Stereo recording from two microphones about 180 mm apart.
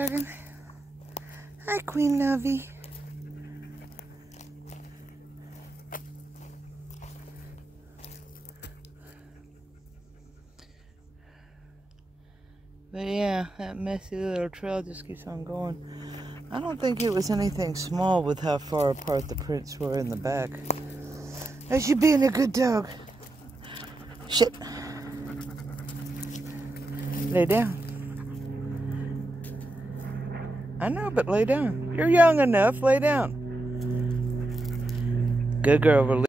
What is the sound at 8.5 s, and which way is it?
Music, 70° left (ahead or behind).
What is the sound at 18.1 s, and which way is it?
Speech, 20° right (ahead or behind).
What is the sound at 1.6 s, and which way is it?
Speech, 10° right (ahead or behind).